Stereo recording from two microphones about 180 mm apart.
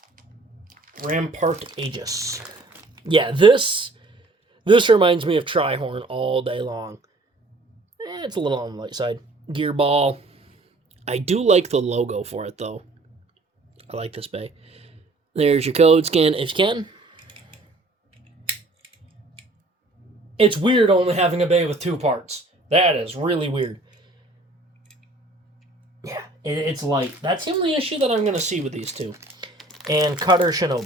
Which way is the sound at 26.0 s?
20° right (ahead or behind).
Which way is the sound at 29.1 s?
20° right (ahead or behind).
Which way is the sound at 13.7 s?
35° right (ahead or behind).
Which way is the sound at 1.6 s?
30° right (ahead or behind).